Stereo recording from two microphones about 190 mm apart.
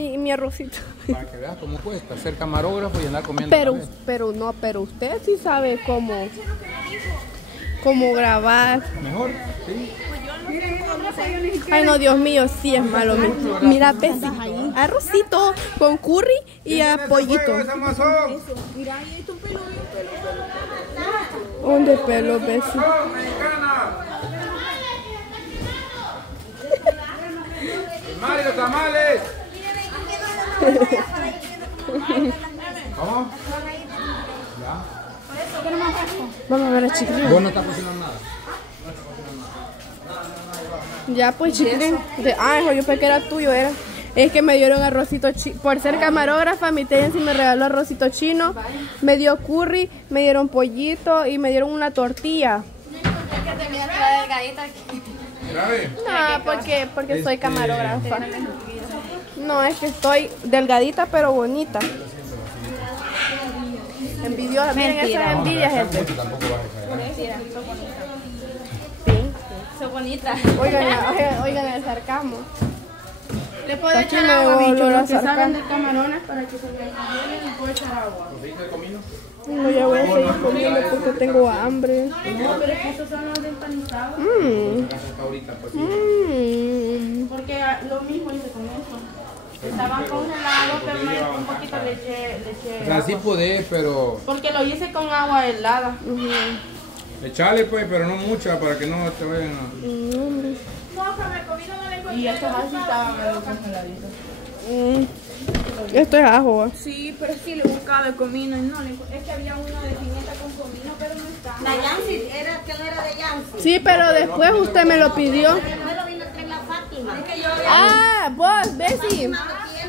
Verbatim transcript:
Y mi arrocito. Para que veas cómo cuesta ser camarógrafo y andar comiendo. Pero, pero no, pero usted sí sabe cómo, cómo grabar. Mejor, sí. Ay, no, Dios mío, sí es malo. Mira, pesi, arrocito con curry y a pollito. Mira, ahí hay tu pelo, pelo, pelo. ¿Dónde pelo, pesi? ¡Mario, tamales! ¿Cómo? ¿Ya? Vamos a ver a Chiquilín. Vos no estás cocinando nada. Ya pues, Chiquilín. Ah, eso yo pensé que era tuyo, era. Es que me dieron arrocito chino. Por ser camarógrafa, mi tía sí me regaló arrocito chino. Me dio curry, me dieron pollito y me dieron una tortilla. No, porque, porque este... soy camarógrafa. No, es que estoy delgadita pero bonita. Envidiosa, miren esas envidias, gente. Soy bonita. Oigan, oigan el sarcasmo. Le puedo Aquí echar agua, bicho, los que saben de camarones para que se me calienten y puedo echar agua. No, ya voy a seguir comiendo porque tengo hambre. No, pero es que estos son los de empanizados. Mmm. Mmm. Porque lo mismo hice con eso. Estaban congelados, pero me un poquito le eché, le eché. O sea, sí podés, pero... Porque lo hice con agua helada. Uh-huh. Echale pues, pero no mucha para que no te vayan a... Mm. No, que me comí no le encontré. Y estos así estaban congeladitos. Mm. Esto es ajo, ¿eh? Sí, pero sí le buscaba el comino y no le encontré. Es que había uno de pimienta con comino, pero no estaba. La Yancy, era que no era de Yancy. Sí, pero después usted me lo pidió. Ah, vos, Bessie.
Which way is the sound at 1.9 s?
15° left (ahead or behind).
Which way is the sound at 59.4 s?
15° left (ahead or behind).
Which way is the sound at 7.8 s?
40° left (ahead or behind).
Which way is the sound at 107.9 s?
60° right (ahead or behind).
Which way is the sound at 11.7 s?
35° left (ahead or behind).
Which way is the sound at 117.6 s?
30° left (ahead or behind).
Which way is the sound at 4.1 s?
20° left (ahead or behind).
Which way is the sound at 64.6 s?
15° right (ahead or behind).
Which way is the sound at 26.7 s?
20° left (ahead or behind).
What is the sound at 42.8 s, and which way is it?
Speech, 25° left (ahead or behind).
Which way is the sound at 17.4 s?
60° right (ahead or behind).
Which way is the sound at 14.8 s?
35° left (ahead or behind).